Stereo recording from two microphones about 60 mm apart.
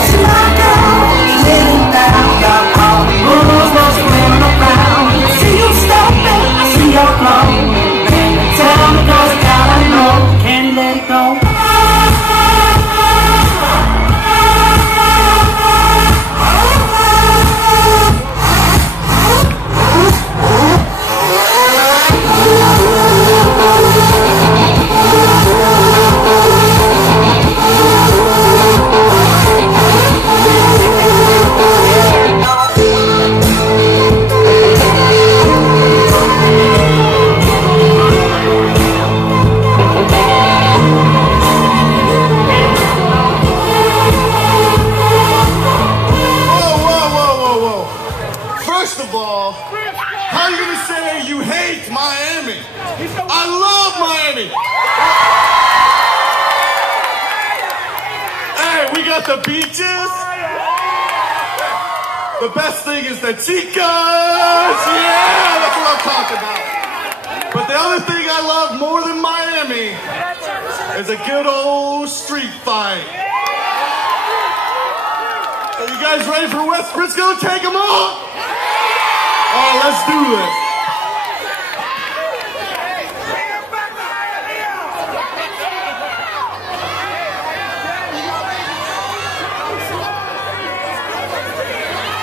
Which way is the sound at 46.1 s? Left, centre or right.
Right.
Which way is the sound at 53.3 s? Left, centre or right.
Right.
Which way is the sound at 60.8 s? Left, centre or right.
Centre.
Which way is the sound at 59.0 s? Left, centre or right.
Right.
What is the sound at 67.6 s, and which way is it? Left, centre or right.
A man's voice, right.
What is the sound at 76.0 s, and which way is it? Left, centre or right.
A man's voice, right.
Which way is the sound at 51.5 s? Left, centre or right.
Right.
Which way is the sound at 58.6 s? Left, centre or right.
Right.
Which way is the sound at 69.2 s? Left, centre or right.
Right.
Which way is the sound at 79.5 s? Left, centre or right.
Right.